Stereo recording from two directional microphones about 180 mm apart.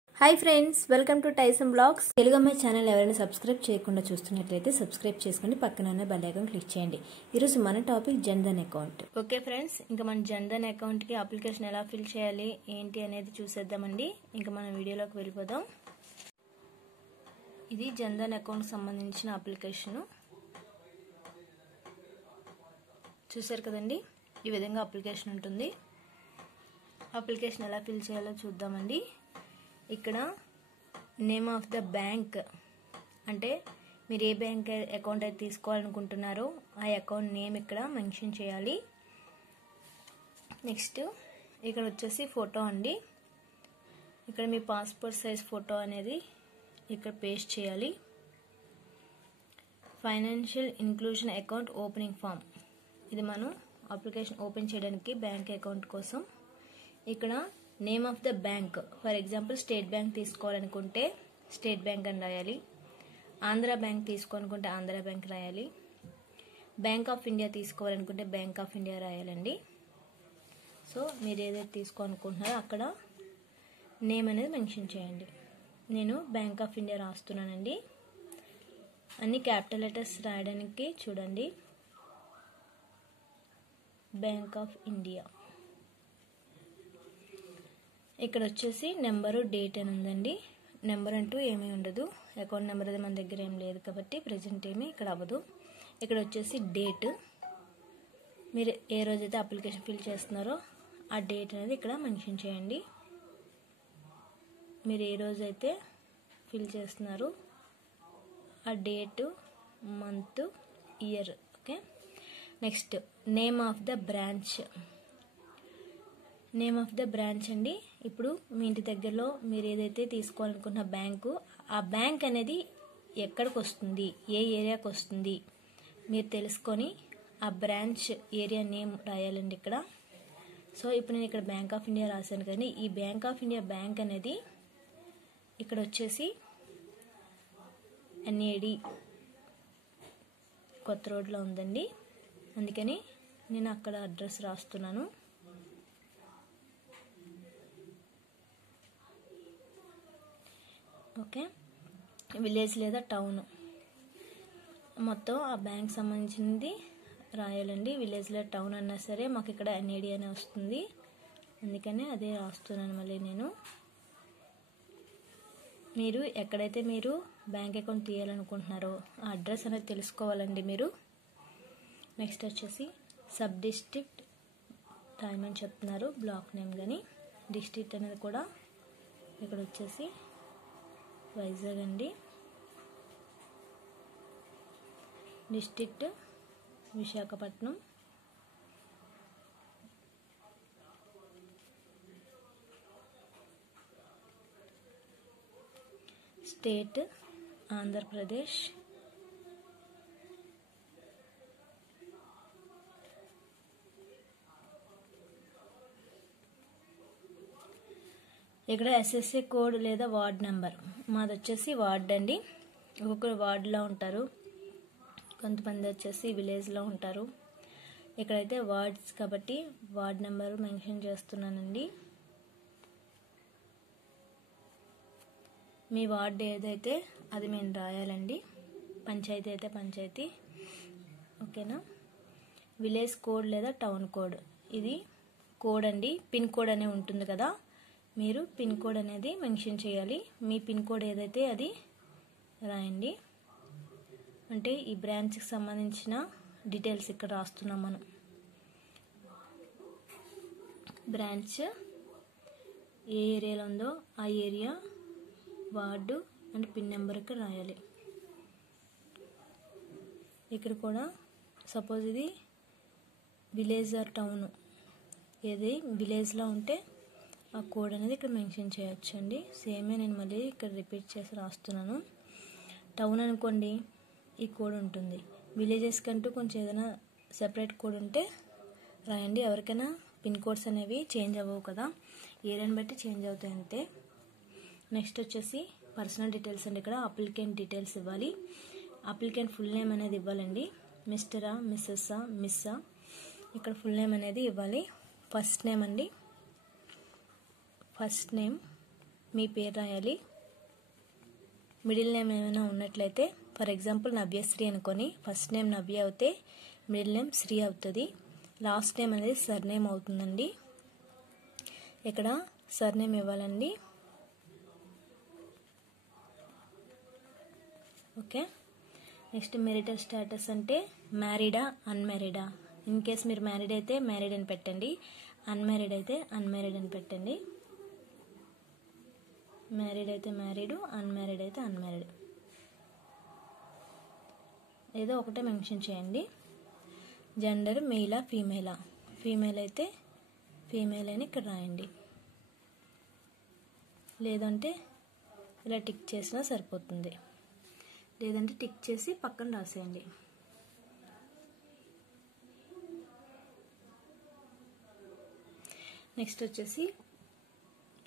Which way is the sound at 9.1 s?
10° left (ahead or behind).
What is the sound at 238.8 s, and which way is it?
A woman's voice, 35° left (ahead or behind).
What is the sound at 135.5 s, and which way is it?
Speech, 30° left (ahead or behind).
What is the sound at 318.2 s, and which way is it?
A woman's voice, 30° left (ahead or behind).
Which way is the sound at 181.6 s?
35° left (ahead or behind).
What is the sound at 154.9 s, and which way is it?
Speech, 30° left (ahead or behind).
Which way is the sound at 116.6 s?
30° left (ahead or behind).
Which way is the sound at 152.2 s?
35° left (ahead or behind).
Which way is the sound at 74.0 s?
25° left (ahead or behind).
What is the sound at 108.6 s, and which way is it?
A woman's voice, 30° left (ahead or behind).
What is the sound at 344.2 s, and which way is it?
A woman's voice, 30° left (ahead or behind).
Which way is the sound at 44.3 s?
10° left (ahead or behind).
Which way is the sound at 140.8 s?
35° left (ahead or behind).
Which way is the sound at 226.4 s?
20° left (ahead or behind).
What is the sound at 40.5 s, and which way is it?
A woman's voice, 15° left (ahead or behind).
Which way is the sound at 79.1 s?
35° left (ahead or behind).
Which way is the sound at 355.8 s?
30° left (ahead or behind).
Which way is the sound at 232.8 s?
35° left (ahead or behind).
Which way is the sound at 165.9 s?
35° left (ahead or behind).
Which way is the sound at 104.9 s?
35° left (ahead or behind).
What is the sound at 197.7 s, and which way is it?
Speech, 30° left (ahead or behind).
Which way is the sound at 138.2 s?
35° left (ahead or behind).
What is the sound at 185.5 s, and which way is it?
Speech, 35° left (ahead or behind).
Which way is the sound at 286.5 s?
30° left (ahead or behind).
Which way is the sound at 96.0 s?
30° left (ahead or behind).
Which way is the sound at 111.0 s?
30° left (ahead or behind).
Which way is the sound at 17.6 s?
10° left (ahead or behind).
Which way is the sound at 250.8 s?
30° left (ahead or behind).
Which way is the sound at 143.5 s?
35° left (ahead or behind).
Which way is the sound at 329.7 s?
35° left (ahead or behind).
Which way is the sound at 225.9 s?
35° left (ahead or behind).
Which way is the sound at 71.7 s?
25° left (ahead or behind).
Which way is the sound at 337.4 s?
30° left (ahead or behind).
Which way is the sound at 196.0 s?
35° left (ahead or behind).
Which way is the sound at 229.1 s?
30° left (ahead or behind).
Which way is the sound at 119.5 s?
30° left (ahead or behind).